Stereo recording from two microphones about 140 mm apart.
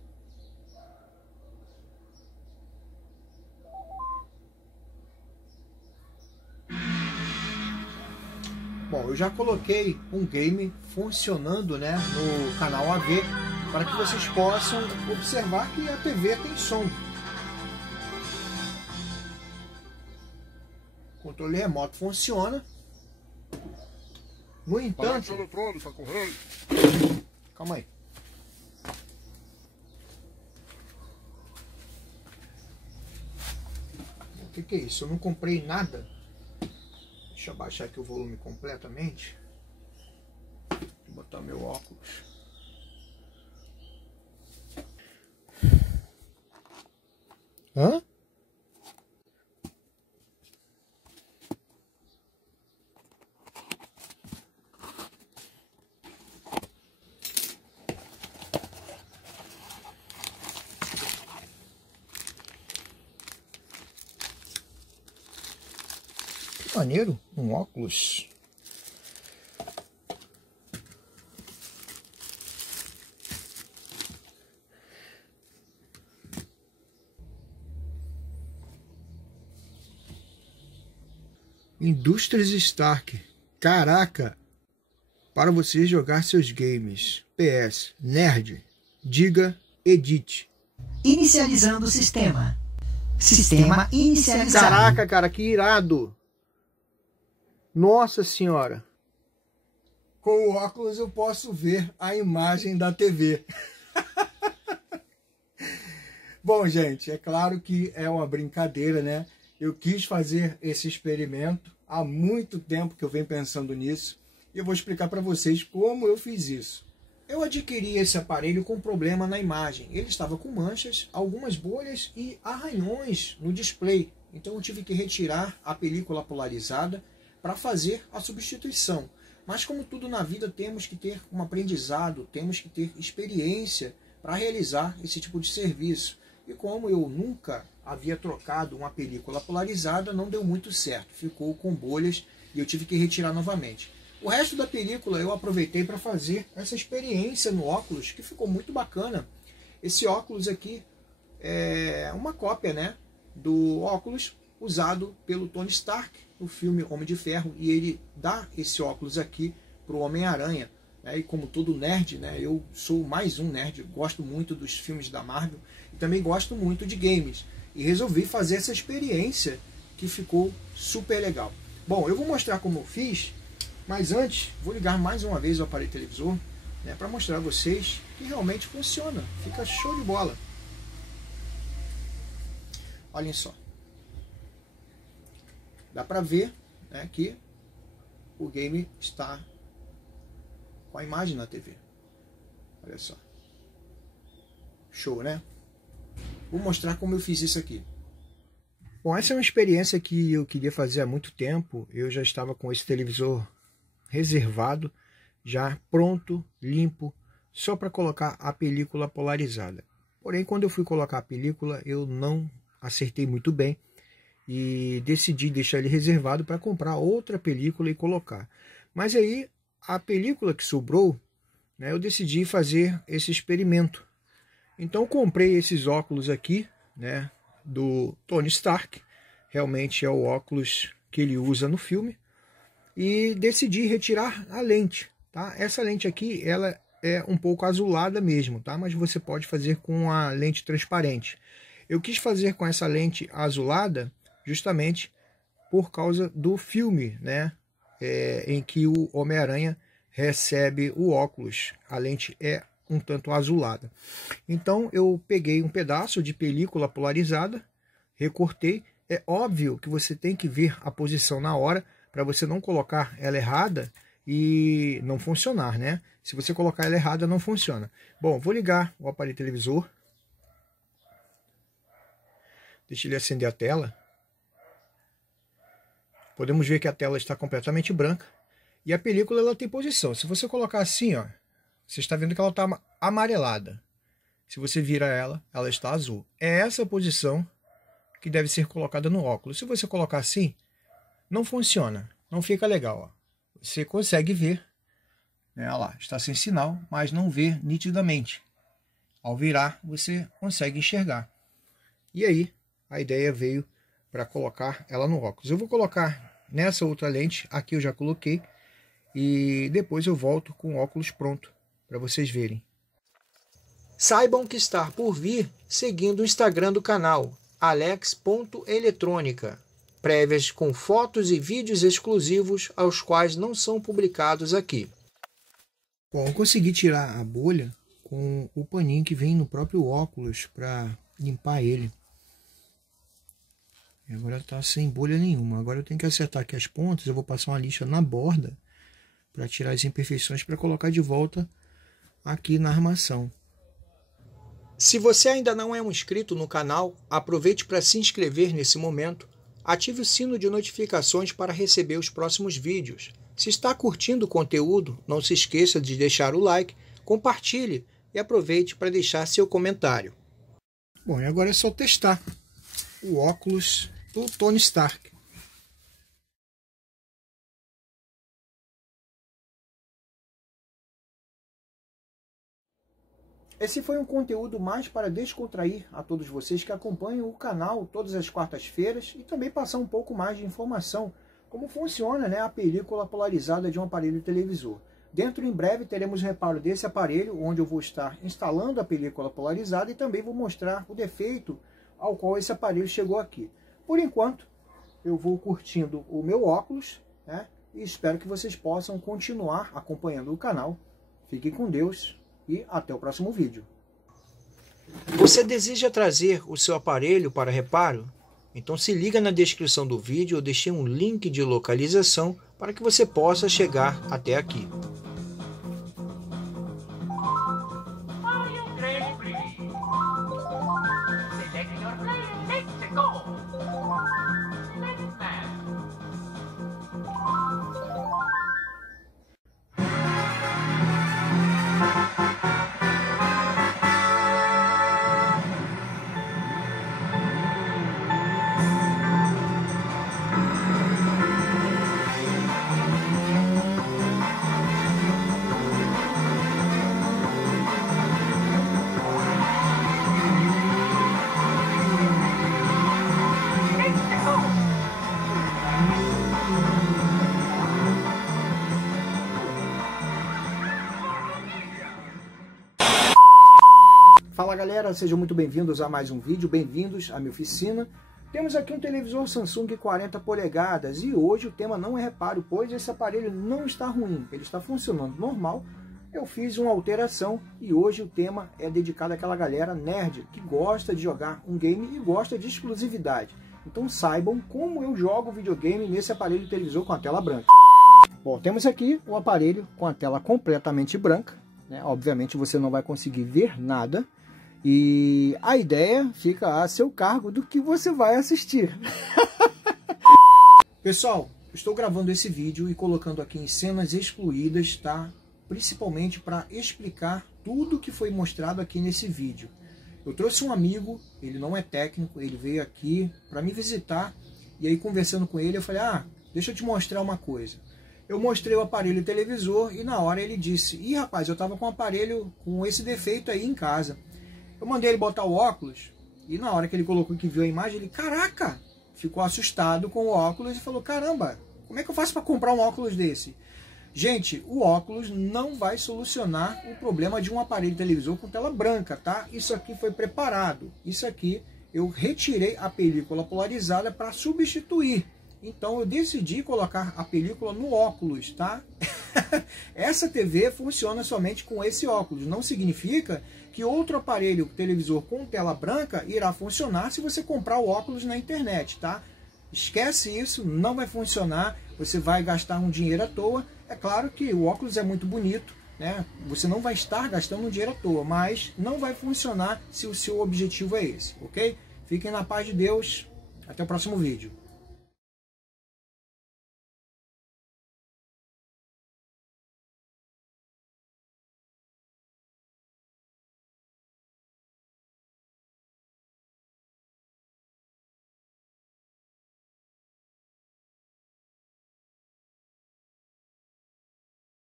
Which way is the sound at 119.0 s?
25° left (ahead or behind).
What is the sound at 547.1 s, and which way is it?
Speech, 20° left (ahead or behind).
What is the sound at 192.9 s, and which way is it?
Speech, 25° left (ahead or behind).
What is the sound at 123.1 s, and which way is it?
Speech, 25° left (ahead or behind).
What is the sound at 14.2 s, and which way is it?
Speech, 5° right (ahead or behind).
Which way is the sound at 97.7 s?
10° left (ahead or behind).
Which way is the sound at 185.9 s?
30° left (ahead or behind).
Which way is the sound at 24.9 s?
20° left (ahead or behind).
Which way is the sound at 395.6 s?
20° left (ahead or behind).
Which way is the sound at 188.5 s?
25° left (ahead or behind).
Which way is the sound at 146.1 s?
10° right (ahead or behind).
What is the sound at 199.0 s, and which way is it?
Speech, 10° left (ahead or behind).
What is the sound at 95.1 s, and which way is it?
Speech, 10° left (ahead or behind).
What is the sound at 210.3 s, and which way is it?
Speech, 20° left (ahead or behind).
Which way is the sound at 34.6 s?
25° left (ahead or behind).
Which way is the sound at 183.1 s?
25° left (ahead or behind).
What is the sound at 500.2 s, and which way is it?
Beep, centre (ahead or behind).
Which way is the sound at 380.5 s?
25° left (ahead or behind).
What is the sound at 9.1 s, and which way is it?
Speech, 25° left (ahead or behind).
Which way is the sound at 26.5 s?
Centre (ahead or behind).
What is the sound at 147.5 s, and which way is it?
Speech, centre (ahead or behind).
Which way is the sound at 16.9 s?
20° right (ahead or behind).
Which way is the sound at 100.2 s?
25° left (ahead or behind).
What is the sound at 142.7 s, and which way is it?
Speech, 25° left (ahead or behind).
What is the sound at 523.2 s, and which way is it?
Speech, 20° left (ahead or behind).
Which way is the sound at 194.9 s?
25° left (ahead or behind).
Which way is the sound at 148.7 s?
25° left (ahead or behind).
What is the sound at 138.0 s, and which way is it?
Speech, 20° left (ahead or behind).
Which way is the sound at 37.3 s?
15° left (ahead or behind).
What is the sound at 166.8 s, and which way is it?
Speech, 25° left (ahead or behind).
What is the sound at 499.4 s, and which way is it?
Beep, 35° left (ahead or behind).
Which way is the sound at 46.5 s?
20° left (ahead or behind).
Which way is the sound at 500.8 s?
20° left (ahead or behind).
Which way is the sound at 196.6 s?
25° left (ahead or behind).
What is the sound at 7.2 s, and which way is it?
Music, centre (ahead or behind).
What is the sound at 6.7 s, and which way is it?
Music, 20° right (ahead or behind).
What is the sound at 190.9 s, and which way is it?
Speech, 30° left (ahead or behind).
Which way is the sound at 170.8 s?
25° left (ahead or behind).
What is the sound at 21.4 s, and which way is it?
Speech, 25° left (ahead or behind).